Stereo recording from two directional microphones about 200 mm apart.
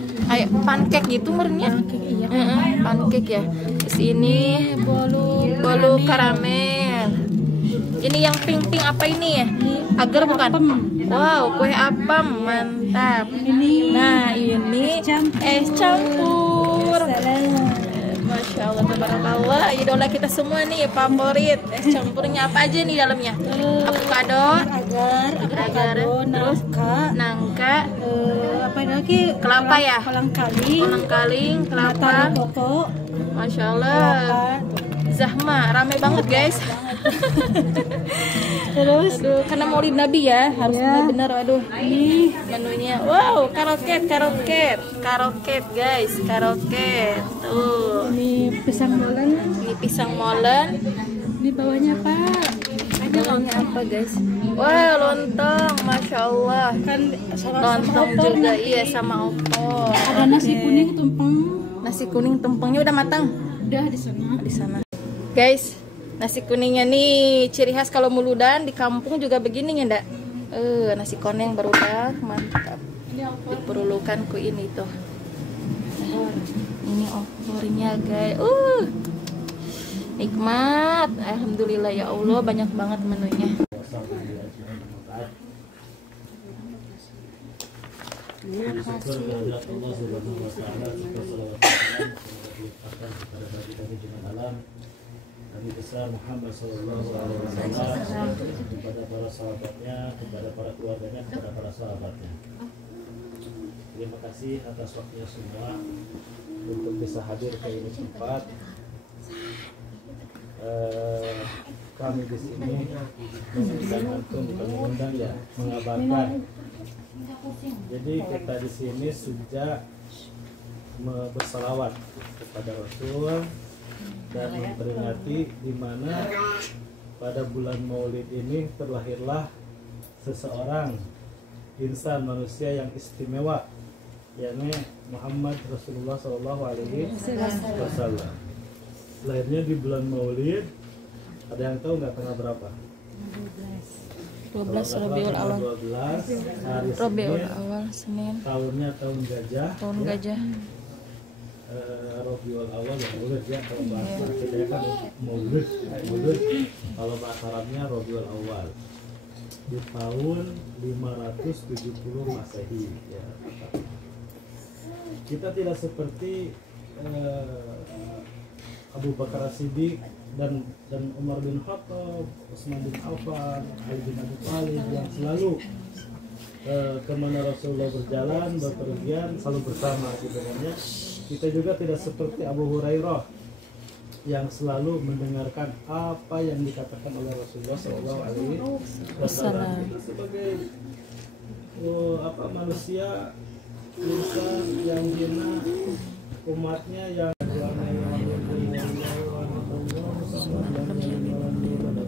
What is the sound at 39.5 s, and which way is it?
A woman's voice, 10° left (ahead or behind).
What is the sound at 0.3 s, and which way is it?
A woman's voice, centre (ahead or behind).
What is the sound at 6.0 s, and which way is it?
A woman's voice, centre (ahead or behind).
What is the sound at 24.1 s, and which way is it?
A woman's voice, 5° left (ahead or behind).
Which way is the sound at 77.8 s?
Centre (ahead or behind).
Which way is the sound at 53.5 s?
10° left (ahead or behind).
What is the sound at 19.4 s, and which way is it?
A woman's voice, 5° left (ahead or behind).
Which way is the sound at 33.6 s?
Centre (ahead or behind).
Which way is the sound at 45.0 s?
Centre (ahead or behind).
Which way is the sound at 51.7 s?
50° left (ahead or behind).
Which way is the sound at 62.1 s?
10° left (ahead or behind).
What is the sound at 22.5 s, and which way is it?
A woman's voice, 5° left (ahead or behind).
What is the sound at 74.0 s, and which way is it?
Speech, 5° left (ahead or behind).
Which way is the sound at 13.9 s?
5° left (ahead or behind).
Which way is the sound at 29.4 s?
5° left (ahead or behind).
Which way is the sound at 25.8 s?
5° left (ahead or behind).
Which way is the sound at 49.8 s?
5° left (ahead or behind).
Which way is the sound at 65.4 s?
5° left (ahead or behind).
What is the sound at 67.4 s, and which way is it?
Speech, 5° left (ahead or behind).